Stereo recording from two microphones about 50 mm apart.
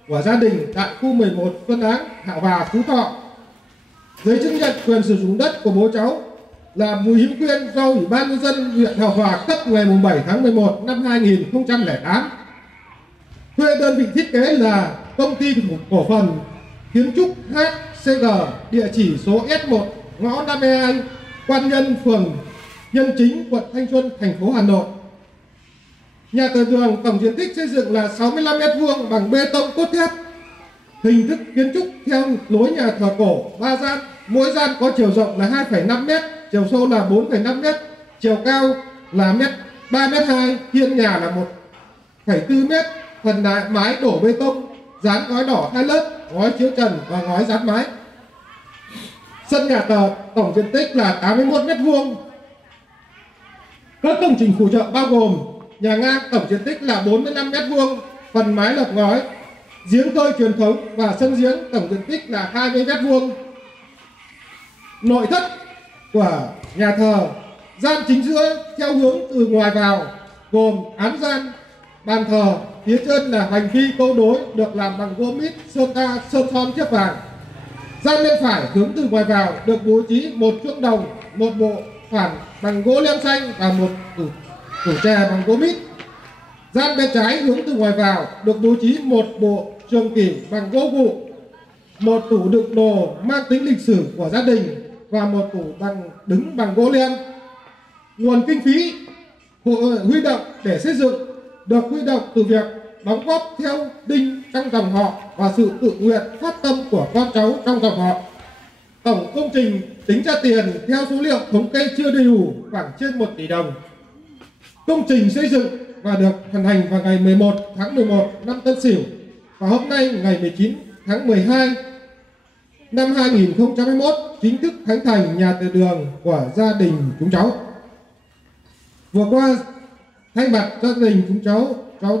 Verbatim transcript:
của gia đình tại khu mười một Xuân Áng, Hạ Hòa, Phú Thọ. Giấy chứng nhận quyền sử dụng đất của bố cháu là Bùi Hữu Quyên do Ủy ban nhân dân huyện Hạ Hòa cấp ngày bảy tháng mười một năm hai nghìn không trăm lẻ tám. Thuê đơn vị thiết kế là công ty cổ phần kiến trúc hát xê giê, địa chỉ số S một, ngõ năm mươi hai, Quan Nhân, phường Nhân Chính, quận Thanh Xuân, thành phố Hà Nội. Nhà thờ đường tổng diện tích xây dựng là sáu mươi lăm mét vuông bằng bê tông cốt thép. Hình thức kiến trúc theo lối nhà thờ cổ, ba gian, mỗi gian có chiều rộng là hai phẩy năm mét, chiều sâu là bốn phẩy năm mét, chiều cao là ba mét hai, hiên nhà là một phẩy bốn mét, phần mái đổ bê tông, dán ngói đỏ hai lớp, ngói chiếu trần và ngói dán mái. Sân nhà thờ tổng diện tích là tám mươi mốt mét vuông. Các công trình phụ trợ bao gồm nhà ngang tổng diện tích là bốn mươi lăm mét vuông, phần mái lợp ngói, giếng khơi truyền thống và sân giếng tổng diện tích là hai mươi mét vuông. Nội thất của nhà thờ, gian chính giữa theo hướng từ ngoài vào gồm án gian, bàn thờ, phía trên là hành phi câu đối được làm bằng gỗ mít, sơn ta, sơn son thiếp vàng. Gian bên phải hướng từ ngoài vào được bố trí một chuông đồng, một bộ phản bằng gỗ lem xanh và một tủ, tủ chè bằng gỗ mít. Gian bên trái hướng từ ngoài vào được bố trí một bộ trường kỷ bằng gỗ vụ, một tủ đựng đồ mang tính lịch sử của gia đình và một tủ bằng đứng bằng gỗ lem. Nguồn kinh phí huy động để xây dựng được huy động từ việc đóng góp theo đinh trong dòng họ và sự tự nguyện phát tâm của con cháu trong dòng họ. Tổng công trình tính ra tiền theo số liệu thống kê chưa đầy đủ khoảng trên một tỷ đồng. Công trình xây dựng và được hoàn thành vào ngày mười một tháng mười một năm Tân Sửu và hôm nay ngày mười chín tháng mười hai năm hai nghìn không trăm hai mươi mốt chính thức khánh thành nhà thờ đường của gia đình chúng cháu. Vừa qua, thay mặt gia đình chúng cháu, cháu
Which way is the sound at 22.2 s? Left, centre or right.
Centre.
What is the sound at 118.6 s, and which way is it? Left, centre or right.
A man's voice, centre.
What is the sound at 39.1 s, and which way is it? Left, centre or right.
A man's voice, centre.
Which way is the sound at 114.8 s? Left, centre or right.
Centre.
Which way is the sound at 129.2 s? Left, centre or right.
Centre.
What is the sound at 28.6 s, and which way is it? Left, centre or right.
A man's voice, centre.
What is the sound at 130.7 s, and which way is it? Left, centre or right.
A man's voice, centre.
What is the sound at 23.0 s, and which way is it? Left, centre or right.
A man's voice, centre.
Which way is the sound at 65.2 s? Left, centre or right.
Centre.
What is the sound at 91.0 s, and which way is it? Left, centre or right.
Speech, centre.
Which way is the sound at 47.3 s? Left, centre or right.
Centre.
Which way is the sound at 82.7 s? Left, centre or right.
Centre.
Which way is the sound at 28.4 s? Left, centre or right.
Centre.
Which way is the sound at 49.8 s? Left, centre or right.
Centre.